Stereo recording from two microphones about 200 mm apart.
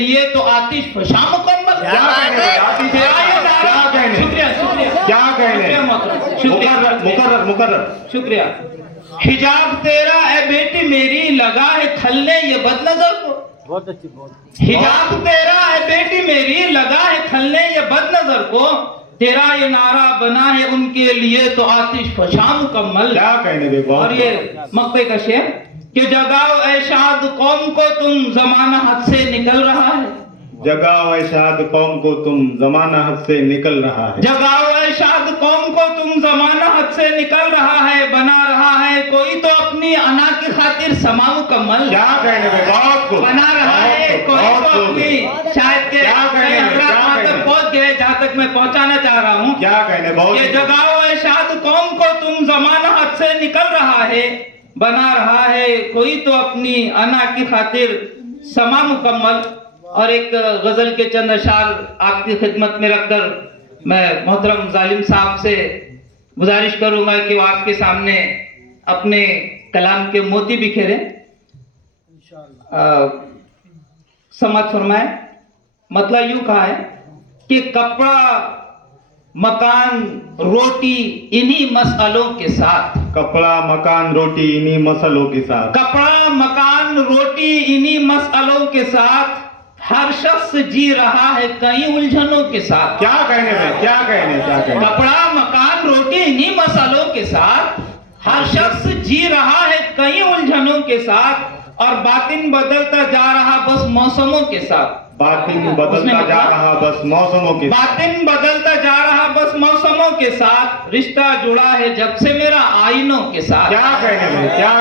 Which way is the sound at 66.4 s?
40° left (ahead or behind).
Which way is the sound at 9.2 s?
40° left (ahead or behind).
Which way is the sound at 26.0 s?
40° left (ahead or behind).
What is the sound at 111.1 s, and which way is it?
A man's voice, 40° left (ahead or behind).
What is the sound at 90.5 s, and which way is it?
Mantra, 35° left (ahead or behind).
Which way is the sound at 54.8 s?
40° left (ahead or behind).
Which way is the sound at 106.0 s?
40° left (ahead or behind).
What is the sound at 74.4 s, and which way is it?
Mantra, 40° left (ahead or behind).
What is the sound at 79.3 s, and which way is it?
Mantra, 40° left (ahead or behind).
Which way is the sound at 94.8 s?
40° left (ahead or behind).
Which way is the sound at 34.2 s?
40° left (ahead or behind).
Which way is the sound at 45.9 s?
40° left (ahead or behind).